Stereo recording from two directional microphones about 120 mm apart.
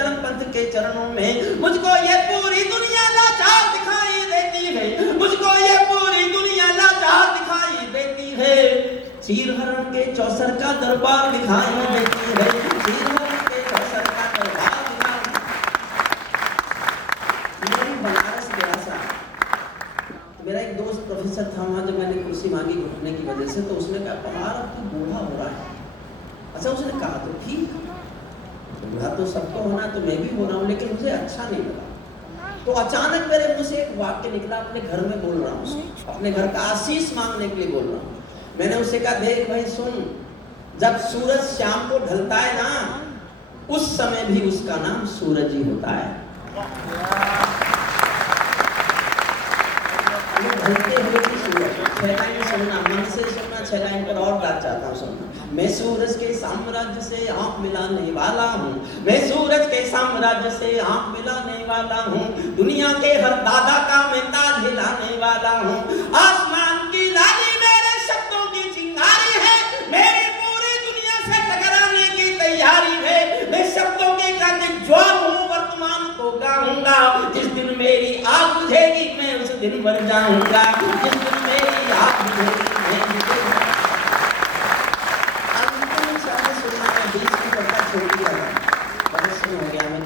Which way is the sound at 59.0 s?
25° left (ahead or behind).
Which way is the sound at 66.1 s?
25° left (ahead or behind).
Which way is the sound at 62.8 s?
25° left (ahead or behind).